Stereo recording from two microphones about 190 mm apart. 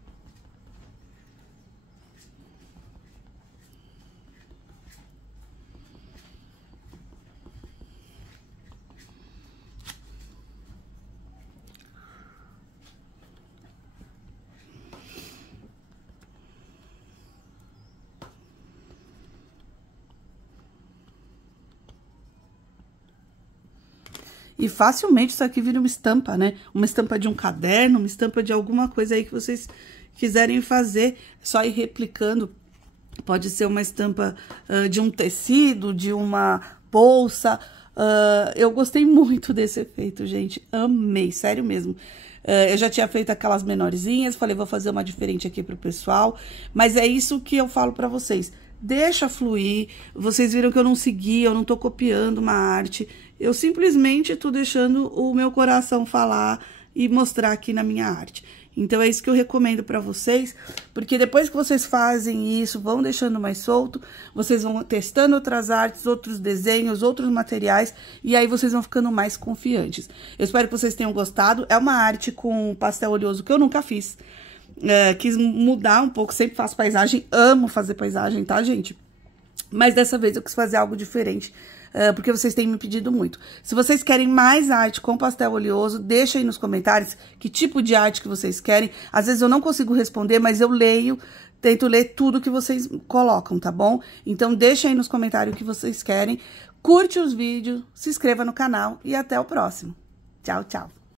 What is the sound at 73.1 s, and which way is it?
Speech, 30° right (ahead or behind).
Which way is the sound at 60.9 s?
25° right (ahead or behind).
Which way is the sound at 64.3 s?
30° right (ahead or behind).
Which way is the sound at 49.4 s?
35° right (ahead or behind).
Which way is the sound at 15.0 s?
45° right (ahead or behind).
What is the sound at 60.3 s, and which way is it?
Speech, 25° right (ahead or behind).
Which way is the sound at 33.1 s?
50° right (ahead or behind).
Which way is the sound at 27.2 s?
30° right (ahead or behind).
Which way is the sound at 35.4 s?
20° right (ahead or behind).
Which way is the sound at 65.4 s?
10° right (ahead or behind).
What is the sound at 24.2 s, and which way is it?
Speech, 15° right (ahead or behind).